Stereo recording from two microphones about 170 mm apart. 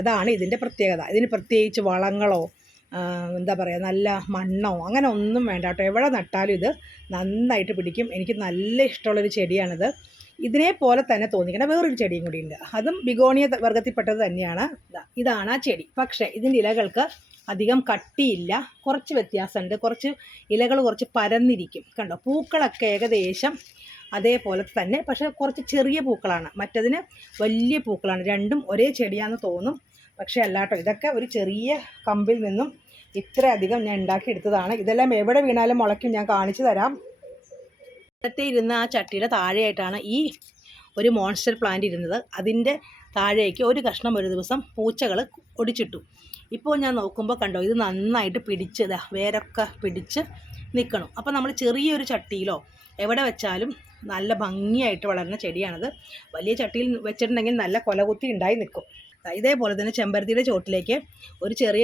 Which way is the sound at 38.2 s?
5° left (ahead or behind).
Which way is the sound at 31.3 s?
10° left (ahead or behind).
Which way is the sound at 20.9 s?
5° left (ahead or behind).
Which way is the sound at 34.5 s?
25° right (ahead or behind).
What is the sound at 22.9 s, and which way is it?
Speech, 5° left (ahead or behind).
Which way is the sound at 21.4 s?
25° right (ahead or behind).